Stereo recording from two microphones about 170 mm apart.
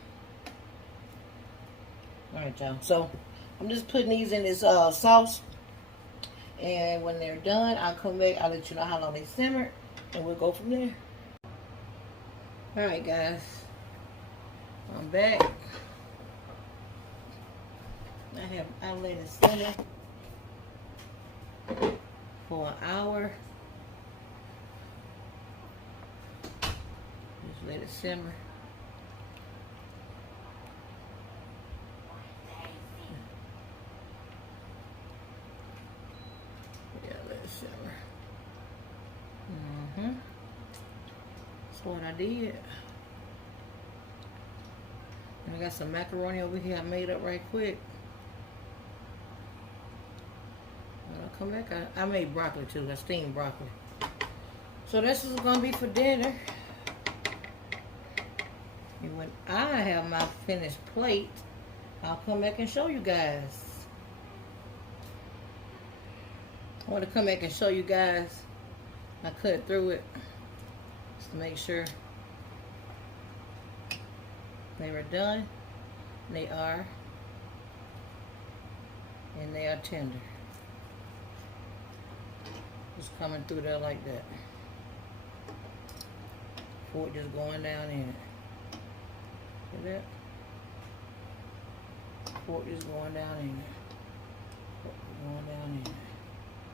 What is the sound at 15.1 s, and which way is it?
Chopping, 80° left.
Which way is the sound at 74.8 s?
70° left (ahead or behind).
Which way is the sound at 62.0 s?
60° left (ahead or behind).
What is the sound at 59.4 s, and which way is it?
A woman's voice, 65° left (ahead or behind).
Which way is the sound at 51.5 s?
75° left (ahead or behind).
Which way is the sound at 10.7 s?
40° left (ahead or behind).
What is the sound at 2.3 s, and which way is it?
Speech, 40° left (ahead or behind).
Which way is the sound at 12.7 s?
60° left (ahead or behind).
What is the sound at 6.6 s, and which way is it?
Speech, 40° left (ahead or behind).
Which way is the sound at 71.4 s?
75° left (ahead or behind).